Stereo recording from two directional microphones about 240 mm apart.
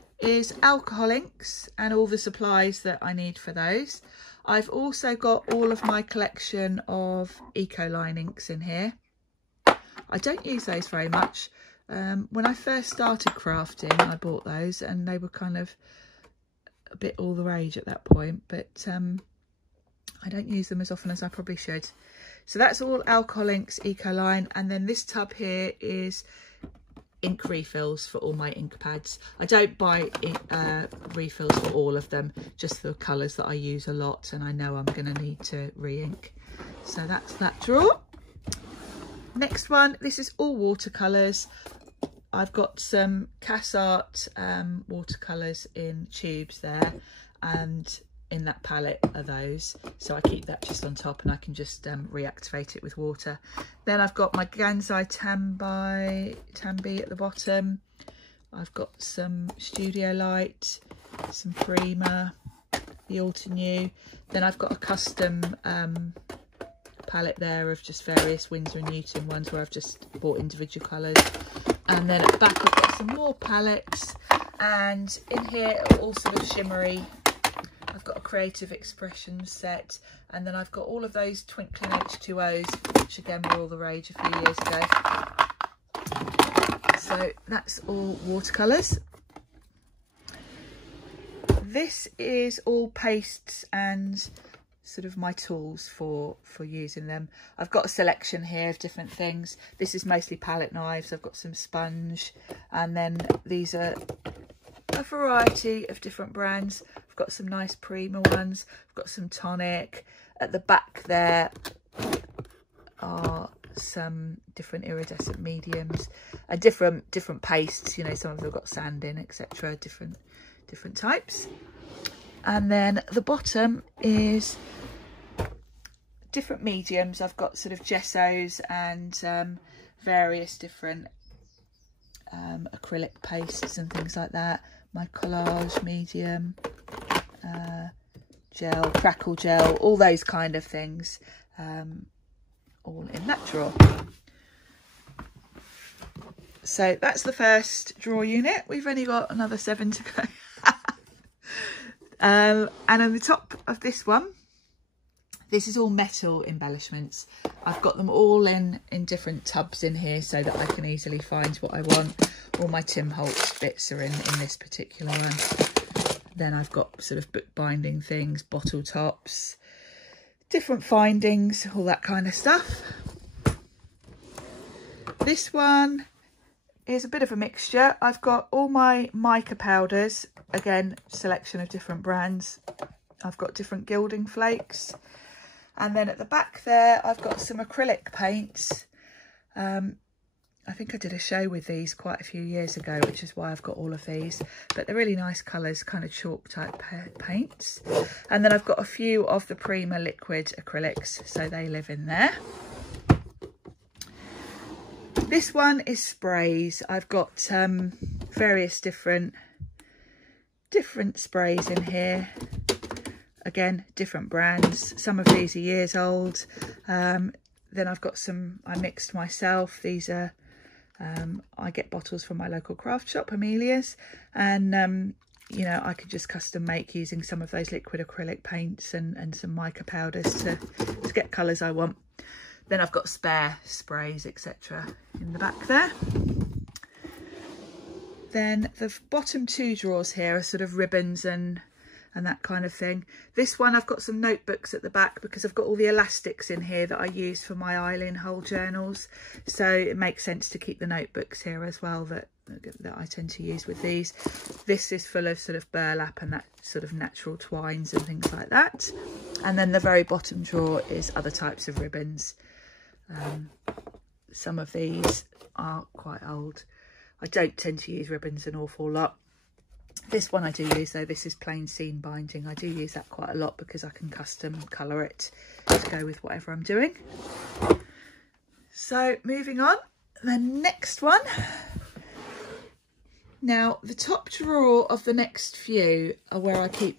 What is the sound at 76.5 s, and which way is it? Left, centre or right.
Speech, left.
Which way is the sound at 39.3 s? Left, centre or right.
Centre.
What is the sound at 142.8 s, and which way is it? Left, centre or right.
Speech, left.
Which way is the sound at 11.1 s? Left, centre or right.
Centre.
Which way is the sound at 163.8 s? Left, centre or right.
Centre.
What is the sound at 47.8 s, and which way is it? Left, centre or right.
Speech, left.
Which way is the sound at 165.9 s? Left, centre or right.
Centre.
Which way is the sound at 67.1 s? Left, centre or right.
Left.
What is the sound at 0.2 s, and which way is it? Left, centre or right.
A woman's voice, centre.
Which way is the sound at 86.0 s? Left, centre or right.
Centre.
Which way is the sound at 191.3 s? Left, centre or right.
Centre.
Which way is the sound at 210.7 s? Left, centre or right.
Centre.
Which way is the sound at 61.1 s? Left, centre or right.
Centre.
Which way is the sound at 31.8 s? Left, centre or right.
Centre.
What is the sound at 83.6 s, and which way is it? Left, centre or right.
Speech, centre.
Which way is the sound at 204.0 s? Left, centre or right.
Centre.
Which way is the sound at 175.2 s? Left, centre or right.
Centre.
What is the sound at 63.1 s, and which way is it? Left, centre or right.
Speech, left.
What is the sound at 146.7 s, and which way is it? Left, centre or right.
Speech, centre.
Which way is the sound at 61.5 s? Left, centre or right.
Centre.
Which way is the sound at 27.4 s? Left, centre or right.
Centre.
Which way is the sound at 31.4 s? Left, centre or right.
Centre.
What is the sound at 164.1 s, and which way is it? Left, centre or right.
Speech, centre.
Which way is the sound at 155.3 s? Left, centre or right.
Centre.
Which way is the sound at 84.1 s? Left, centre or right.
Centre.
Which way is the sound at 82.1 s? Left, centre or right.
Left.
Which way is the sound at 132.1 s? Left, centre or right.
Left.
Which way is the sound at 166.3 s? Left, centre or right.
Left.